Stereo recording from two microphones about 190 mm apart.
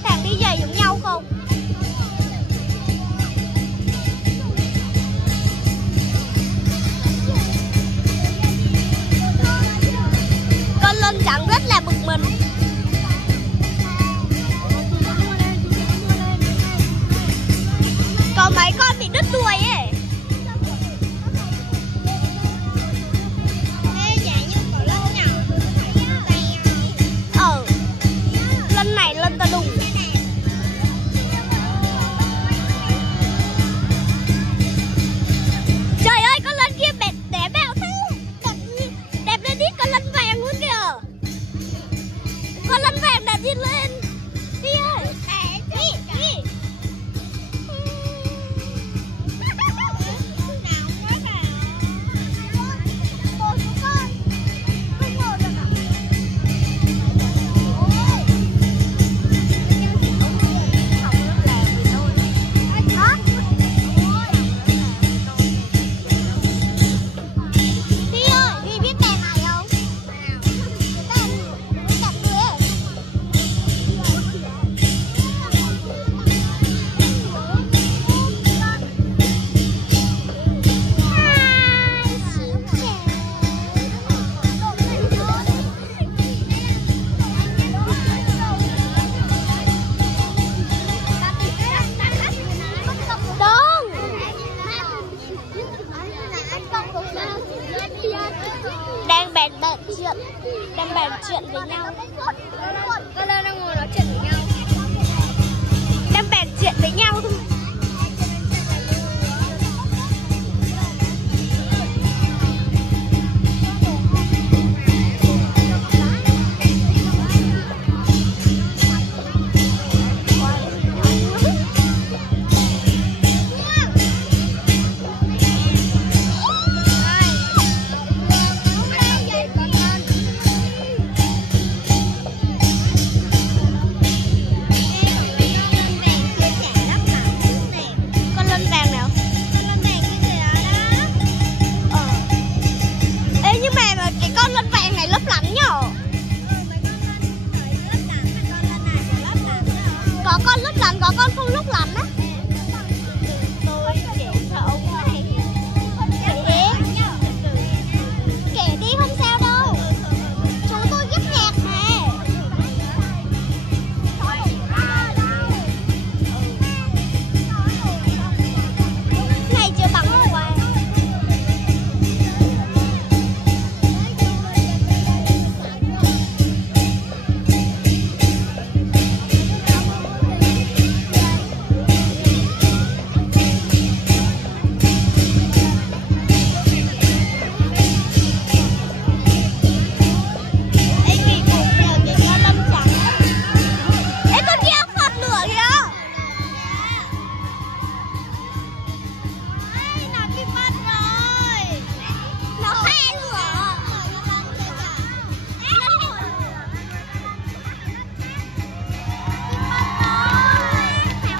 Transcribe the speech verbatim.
Bạn đi giày giống nhau không? Con Linh chẳng rất là bực mình. Có mấy con bị đứt đuôi ấy. Ờ, Linh này Linh ta đùng. Trời ơi, con Linh kia đẹp đẹp bao thế. Đẹp lên đít con Linh vàng luôn kìa. Con Linh vàng đẹp đi lên. Đi ơi. Đi, đi. Đang bàn bàn chuyện, đang bàn chuyện với nhau. Con lên đang ngồi nói chuyện với nhau. Đang bàn chuyện với nhau thôi. Có con lấp lánh, có con không lấp lánh á. Tôi kể cho ông này. Kể đi. Kể đi không sao đâu. Chú tôi ghét nhạc mà. Này chưa bằng hôm qua.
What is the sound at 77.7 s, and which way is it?
Music, 30° left (ahead or behind).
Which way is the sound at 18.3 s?
5° right (ahead or behind).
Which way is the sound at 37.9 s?
15° right (ahead or behind).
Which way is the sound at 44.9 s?
40° left (ahead or behind).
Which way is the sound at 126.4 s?
25° left (ahead or behind).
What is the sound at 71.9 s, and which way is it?
Music, 30° left (ahead or behind).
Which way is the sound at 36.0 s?
5° left (ahead or behind).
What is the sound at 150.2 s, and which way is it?
Music, 5° right (ahead or behind).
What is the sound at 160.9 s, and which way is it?
Children playing, 20° left (ahead or behind).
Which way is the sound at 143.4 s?
5° left (ahead or behind).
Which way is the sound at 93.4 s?
20° left (ahead or behind).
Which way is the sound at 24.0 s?
35° right (ahead or behind).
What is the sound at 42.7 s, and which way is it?
Music, 10° left (ahead or behind).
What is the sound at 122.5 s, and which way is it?
Music, 35° left (ahead or behind).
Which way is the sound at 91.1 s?
40° left (ahead or behind).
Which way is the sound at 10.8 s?
Centre (ahead or behind).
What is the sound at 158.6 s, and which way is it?
Music, 20° left (ahead or behind).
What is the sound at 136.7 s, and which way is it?
Music, 35° right (ahead or behind).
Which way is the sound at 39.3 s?
5° right (ahead or behind).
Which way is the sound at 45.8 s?
25° left (ahead or behind).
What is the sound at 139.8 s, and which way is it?
Music, 35° right (ahead or behind).